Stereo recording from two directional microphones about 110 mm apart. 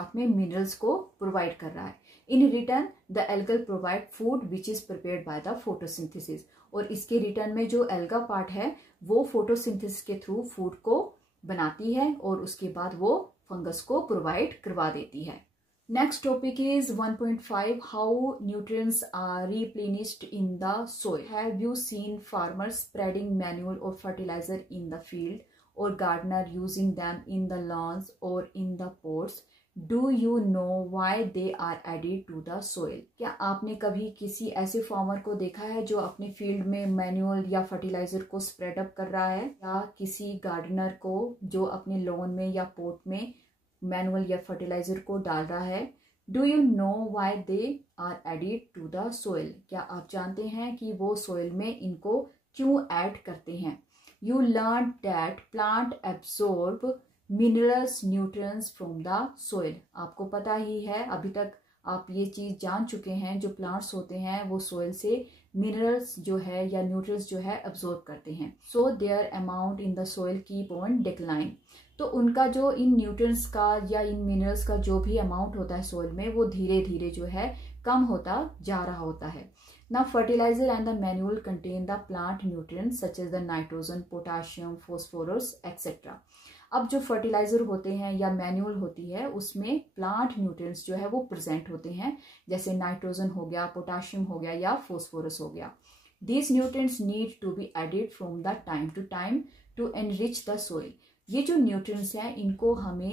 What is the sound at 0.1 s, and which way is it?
Speech, 30° left (ahead or behind).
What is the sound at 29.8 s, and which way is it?
Speech, 30° left (ahead or behind).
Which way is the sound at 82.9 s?
35° left (ahead or behind).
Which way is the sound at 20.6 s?
35° left (ahead or behind).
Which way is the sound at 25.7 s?
35° left (ahead or behind).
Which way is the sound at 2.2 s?
30° left (ahead or behind).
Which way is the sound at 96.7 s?
35° left (ahead or behind).